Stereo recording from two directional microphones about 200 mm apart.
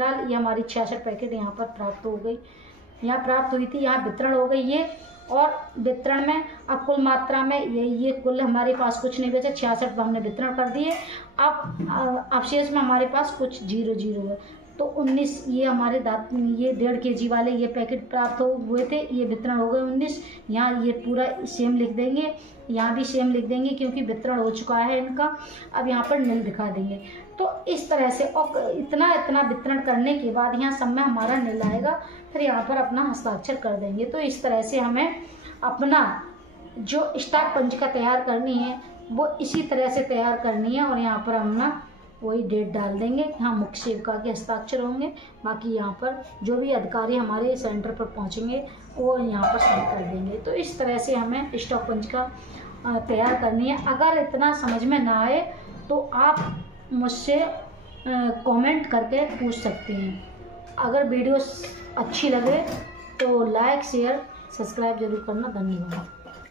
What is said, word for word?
ये हमारी छियासठ पैकेट यहाँ पर प्राप्त हो गई, यहाँ प्राप्त हुई थी, यहाँ वितरण हो गई ये। और वितरण में अब कुल मात्रा में ये ये कुल हमारे पास कुछ नहीं बचा, छियासठ हमने वितरण कर दिए। अब अवशेष में हमारे पास कुछ जीरो जीरो है, तो उन्नीस ये हमारे दांत ये डेढ़ के जी वाले ये पैकेट प्राप्त हो हुए थे, ये वितरण हो गए उन्नीस। यहाँ ये पूरा सेम लिख देंगे, यहाँ भी सेम लिख देंगे क्योंकि वितरण हो चुका है इनका। अब यहाँ पर नील दिखा देंगे। तो इस तरह से और इतना इतना वितरण करने के बाद यहाँ सब में हमारा नील आएगा, फिर यहाँ पर अपना हस्ताक्षर कर देंगे। तो इस तरह से हमें अपना जो स्टॉक पंजिका तैयार करनी है वो इसी तरह से तैयार करनी है। और यहाँ पर हम ना वही डेट डाल देंगे, यहाँ मुख्य सेविका के हस्ताक्षर होंगे, बाकी यहाँ पर जो भी अधिकारी हमारे सेंटर पर पहुँचेंगे वो यहाँ पर साइन कर देंगे। तो इस तरह से हमें स्टॉक पंजिका तैयार करनी है। अगर इतना समझ में ना आए तो आप मुझसे कमेंट करके पूछ सकते हैं। अगर वीडियो अच्छी लगे तो लाइक शेयर सब्सक्राइब जरूर करना। धन्यवाद।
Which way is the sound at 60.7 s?
30° right (ahead or behind).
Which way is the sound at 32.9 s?
30° right (ahead or behind).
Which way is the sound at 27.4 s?
30° right (ahead or behind).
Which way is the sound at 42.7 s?
30° right (ahead or behind).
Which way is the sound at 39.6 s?
25° right (ahead or behind).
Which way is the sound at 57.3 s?
35° right (ahead or behind).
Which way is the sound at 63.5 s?
35° right (ahead or behind).